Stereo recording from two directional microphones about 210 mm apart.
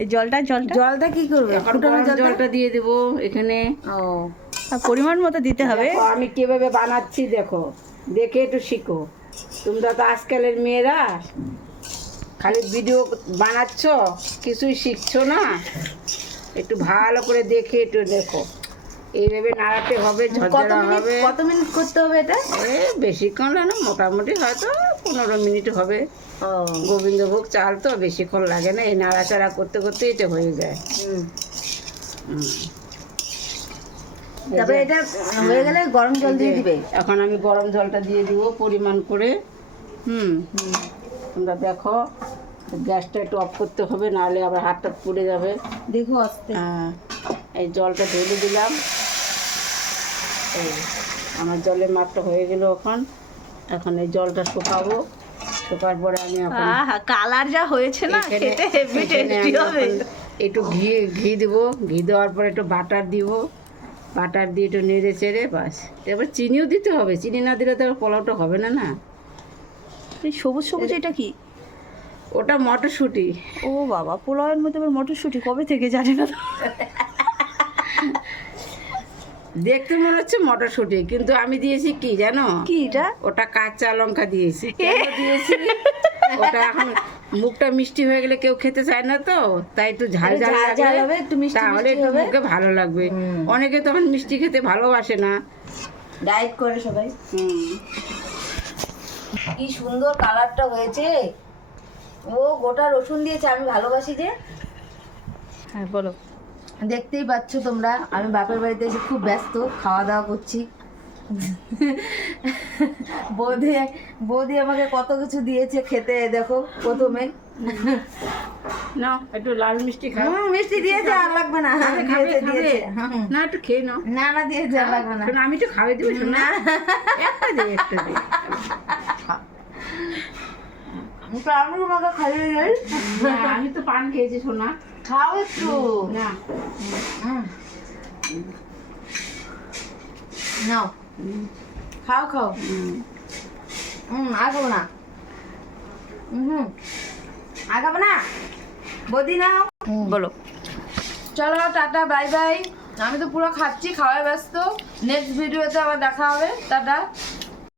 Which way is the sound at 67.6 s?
55° right (ahead or behind).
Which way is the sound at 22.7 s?
60° right (ahead or behind).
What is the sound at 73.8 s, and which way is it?
Speech, 10° right (ahead or behind).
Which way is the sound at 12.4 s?
50° right (ahead or behind).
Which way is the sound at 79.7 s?
55° right (ahead or behind).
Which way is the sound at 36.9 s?
55° right (ahead or behind).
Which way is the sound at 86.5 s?
50° right (ahead or behind).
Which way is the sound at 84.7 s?
10° right (ahead or behind).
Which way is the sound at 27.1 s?
60° right (ahead or behind).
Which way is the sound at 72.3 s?
55° right (ahead or behind).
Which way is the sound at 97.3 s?
50° right (ahead or behind).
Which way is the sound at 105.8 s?
5° left (ahead or behind).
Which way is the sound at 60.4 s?
60° right (ahead or behind).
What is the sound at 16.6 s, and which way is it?
Speech, 55° right (ahead or behind).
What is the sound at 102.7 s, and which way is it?
A woman's voice, 30° left (ahead or behind).